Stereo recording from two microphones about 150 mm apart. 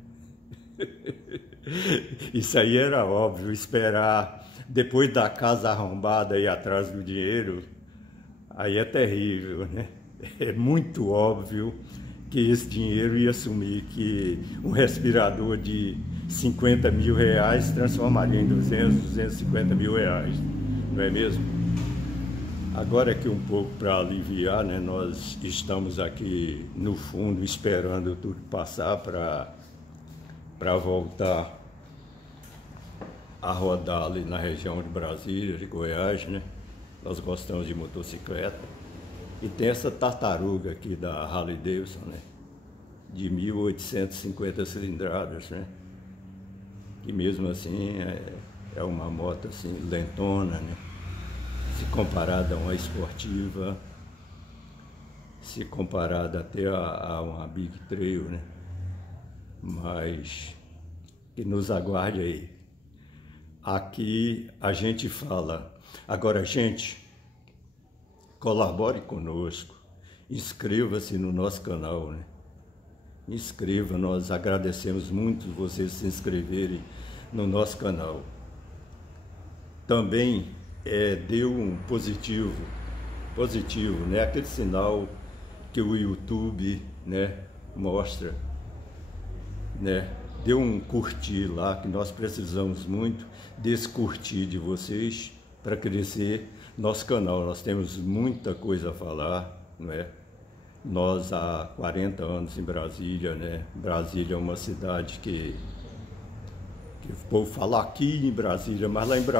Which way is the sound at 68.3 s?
30° left (ahead or behind).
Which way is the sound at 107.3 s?
30° left (ahead or behind).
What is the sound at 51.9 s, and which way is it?
Speech, 30° left (ahead or behind).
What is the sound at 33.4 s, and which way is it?
Speech, 25° left (ahead or behind).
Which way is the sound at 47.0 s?
35° left (ahead or behind).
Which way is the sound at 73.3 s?
30° left (ahead or behind).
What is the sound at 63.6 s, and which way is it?
Speech, 30° left (ahead or behind).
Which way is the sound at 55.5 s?
30° left (ahead or behind).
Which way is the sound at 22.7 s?
30° left (ahead or behind).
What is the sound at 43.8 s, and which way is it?
Speech, 30° left (ahead or behind).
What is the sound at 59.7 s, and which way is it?
Speech, 35° left (ahead or behind).